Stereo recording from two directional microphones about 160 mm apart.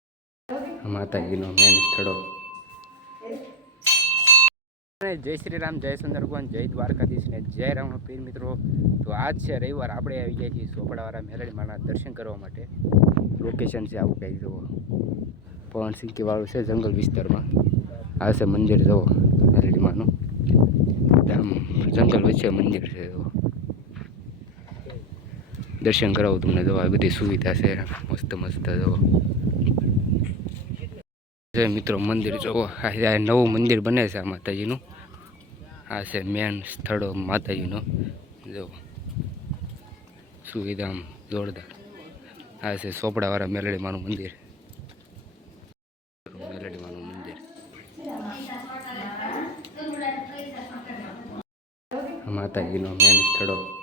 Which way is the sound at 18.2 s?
10° left (ahead or behind).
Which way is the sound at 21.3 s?
15° left (ahead or behind).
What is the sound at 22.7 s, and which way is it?
Speech, 20° left (ahead or behind).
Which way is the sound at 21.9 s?
Centre (ahead or behind).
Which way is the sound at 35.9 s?
10° right (ahead or behind).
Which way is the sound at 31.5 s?
20° right (ahead or behind).